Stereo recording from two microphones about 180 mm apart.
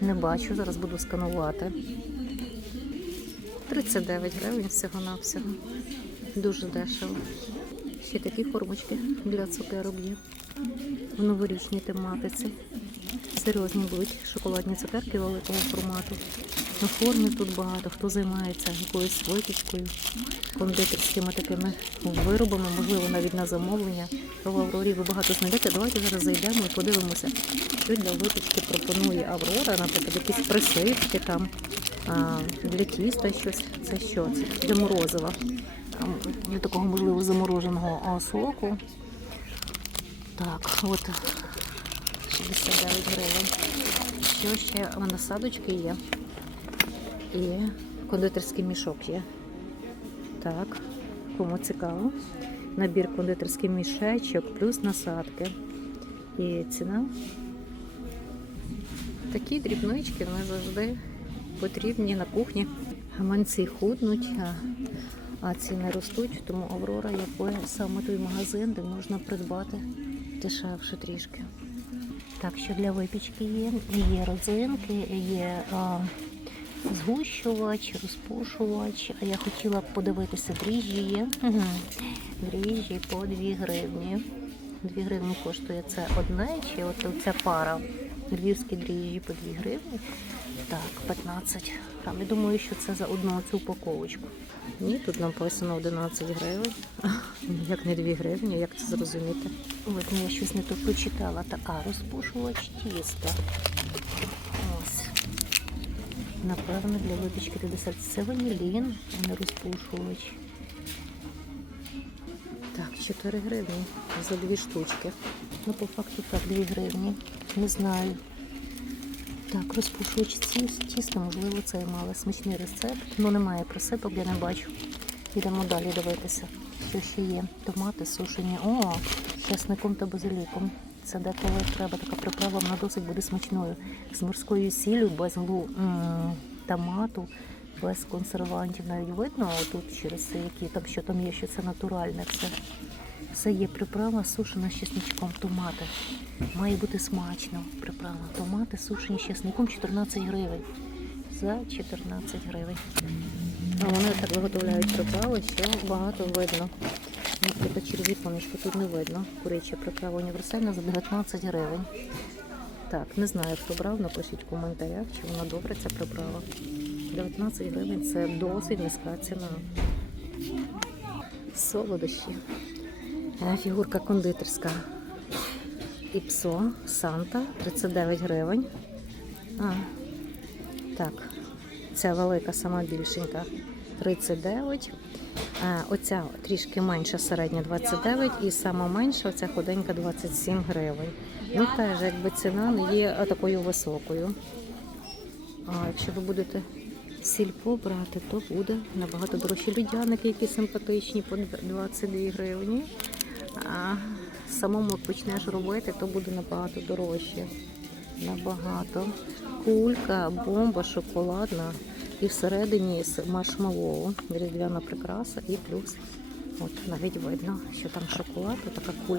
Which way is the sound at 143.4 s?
10° left (ahead or behind).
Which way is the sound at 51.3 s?
15° left (ahead or behind).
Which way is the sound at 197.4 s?
30° left (ahead or behind).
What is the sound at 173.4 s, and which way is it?
Speech, 20° left (ahead or behind).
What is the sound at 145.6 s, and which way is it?
Speech, 25° left (ahead or behind).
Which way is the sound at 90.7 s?
5° left (ahead or behind).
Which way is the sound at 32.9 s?
20° left (ahead or behind).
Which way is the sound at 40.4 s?
20° left (ahead or behind).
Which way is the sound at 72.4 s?
10° left (ahead or behind).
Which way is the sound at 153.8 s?
20° left (ahead or behind).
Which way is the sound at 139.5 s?
25° left (ahead or behind).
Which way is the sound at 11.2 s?
15° left (ahead or behind).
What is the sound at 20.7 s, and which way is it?
Speech, 30° left (ahead or behind).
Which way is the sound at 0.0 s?
10° left (ahead or behind).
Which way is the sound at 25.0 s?
30° left (ahead or behind).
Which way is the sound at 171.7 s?
15° left (ahead or behind).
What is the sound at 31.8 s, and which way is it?
Crumpling, 15° left (ahead or behind).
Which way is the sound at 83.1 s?
5° left (ahead or behind).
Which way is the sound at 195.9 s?
20° left (ahead or behind).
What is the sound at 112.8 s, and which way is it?
Speech, 20° left (ahead or behind).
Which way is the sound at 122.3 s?
10° left (ahead or behind).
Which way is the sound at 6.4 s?
20° left (ahead or behind).